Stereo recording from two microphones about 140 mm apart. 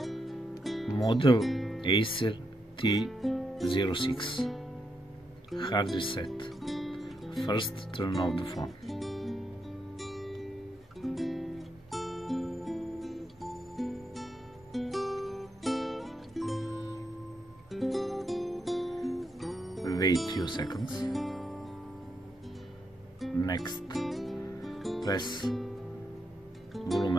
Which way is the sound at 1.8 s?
35° left (ahead or behind).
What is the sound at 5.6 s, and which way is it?
Speech, 35° left (ahead or behind).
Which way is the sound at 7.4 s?
35° left (ahead or behind).